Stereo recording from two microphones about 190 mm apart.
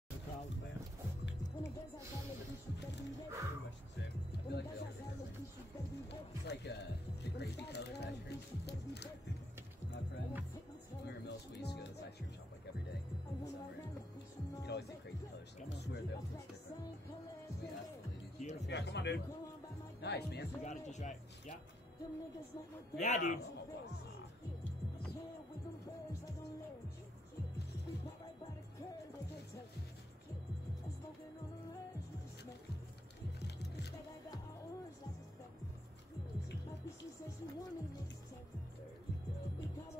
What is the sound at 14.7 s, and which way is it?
Speech, 60° left (ahead or behind).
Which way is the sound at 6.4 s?
60° left (ahead or behind).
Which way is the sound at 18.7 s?
65° left (ahead or behind).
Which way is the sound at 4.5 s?
60° left (ahead or behind).